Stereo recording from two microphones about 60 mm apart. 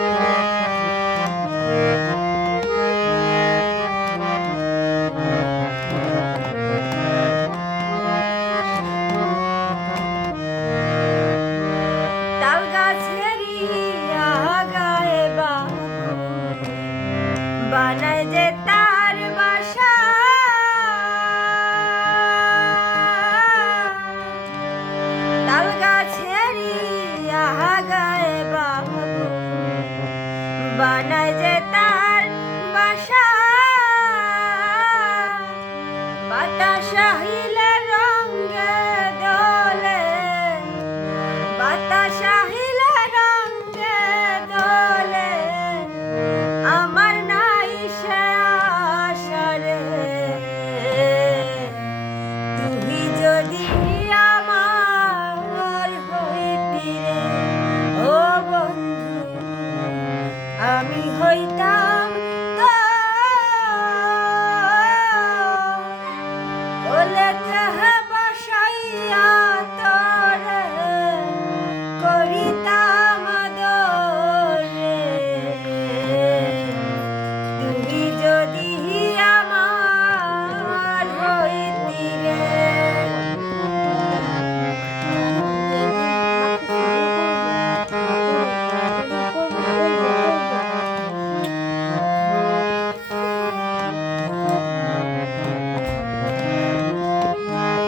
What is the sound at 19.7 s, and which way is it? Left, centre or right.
Child singing, left.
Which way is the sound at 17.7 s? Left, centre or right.
Left.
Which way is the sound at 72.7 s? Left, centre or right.
Left.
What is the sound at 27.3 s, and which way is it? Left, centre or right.
Music, left.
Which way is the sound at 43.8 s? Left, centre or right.
Left.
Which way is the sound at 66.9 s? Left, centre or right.
Left.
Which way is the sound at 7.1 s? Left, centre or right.
Right.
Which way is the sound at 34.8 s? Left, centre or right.
Left.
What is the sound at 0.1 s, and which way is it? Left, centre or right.
Music, left.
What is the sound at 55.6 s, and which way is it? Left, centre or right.
Music, left.